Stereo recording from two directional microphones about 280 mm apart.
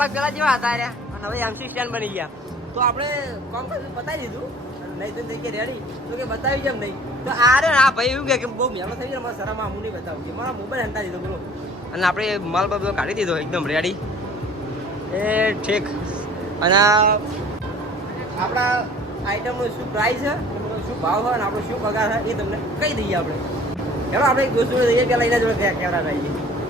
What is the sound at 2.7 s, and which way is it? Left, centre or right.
Speech, right.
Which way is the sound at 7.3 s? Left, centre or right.
Centre.